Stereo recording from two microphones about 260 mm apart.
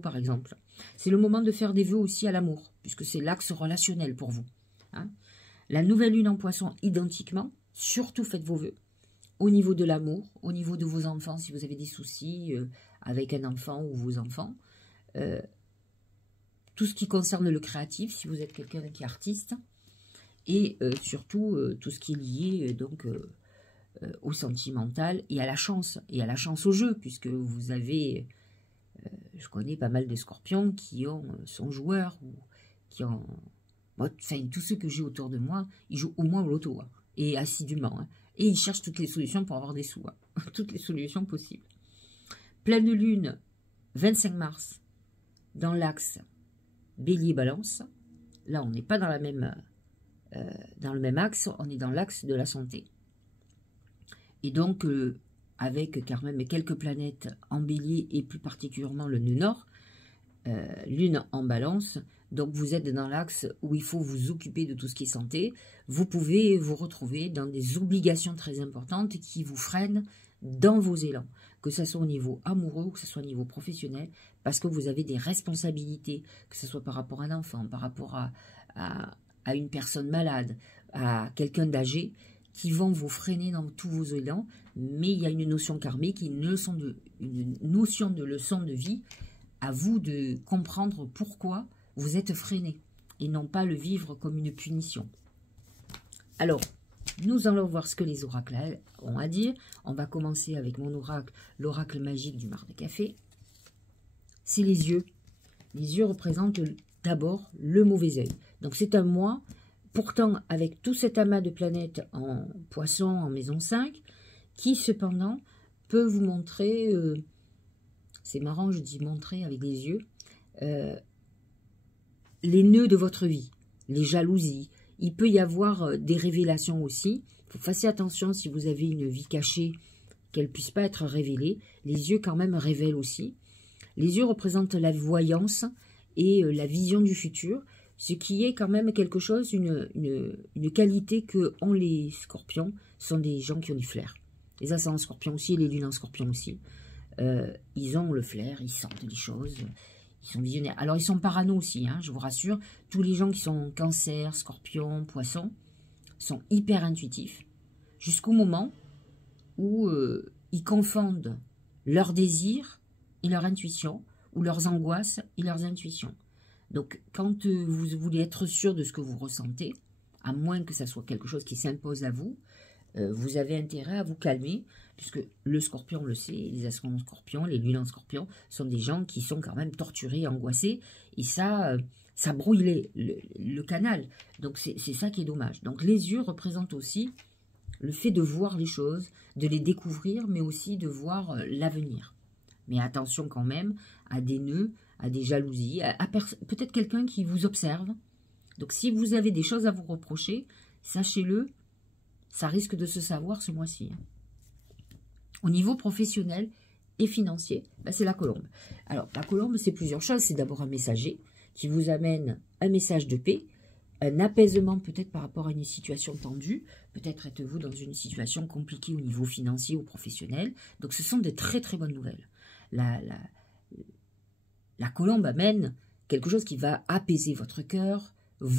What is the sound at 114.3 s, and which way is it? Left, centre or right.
Speech, centre.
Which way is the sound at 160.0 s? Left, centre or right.
Centre.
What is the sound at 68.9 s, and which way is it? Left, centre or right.
Speech, centre.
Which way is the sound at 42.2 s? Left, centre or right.
Centre.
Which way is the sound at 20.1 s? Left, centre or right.
Centre.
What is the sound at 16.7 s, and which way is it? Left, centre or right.
Speech, centre.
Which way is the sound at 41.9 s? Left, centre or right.
Right.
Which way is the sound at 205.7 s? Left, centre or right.
Centre.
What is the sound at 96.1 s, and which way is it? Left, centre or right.
Chewing, centre.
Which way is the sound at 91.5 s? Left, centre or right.
Centre.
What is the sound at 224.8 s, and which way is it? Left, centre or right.
Speech, centre.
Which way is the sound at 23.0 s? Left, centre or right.
Centre.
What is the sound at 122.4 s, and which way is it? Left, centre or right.
Speech, centre.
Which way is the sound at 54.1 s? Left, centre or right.
Centre.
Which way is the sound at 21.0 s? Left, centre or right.
Centre.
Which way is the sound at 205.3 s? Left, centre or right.
Centre.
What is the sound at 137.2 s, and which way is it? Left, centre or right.
Speech, centre.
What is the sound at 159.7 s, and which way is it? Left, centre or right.
Speech, centre.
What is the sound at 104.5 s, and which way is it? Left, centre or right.
Speech, centre.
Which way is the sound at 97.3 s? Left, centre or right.
Centre.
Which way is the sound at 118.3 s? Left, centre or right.
Centre.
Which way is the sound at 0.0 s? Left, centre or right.
Centre.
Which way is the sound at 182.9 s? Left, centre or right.
Centre.